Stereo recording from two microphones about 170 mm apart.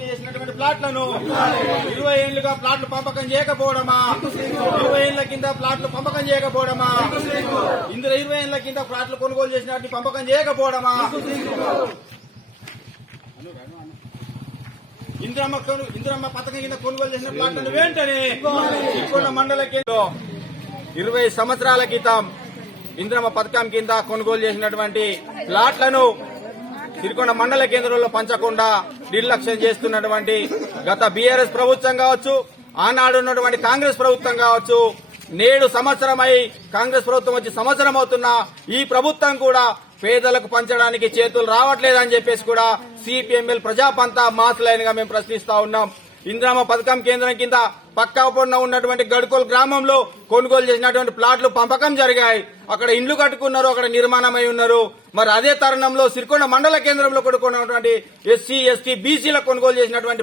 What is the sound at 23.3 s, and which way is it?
A man's voice, 30° left (ahead or behind).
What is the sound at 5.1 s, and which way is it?
A man's voice, 30° left (ahead or behind).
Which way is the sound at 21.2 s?
30° left (ahead or behind).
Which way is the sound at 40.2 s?
30° left (ahead or behind).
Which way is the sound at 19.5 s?
30° left (ahead or behind).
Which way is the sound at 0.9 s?
10° left (ahead or behind).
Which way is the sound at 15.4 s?
45° left (ahead or behind).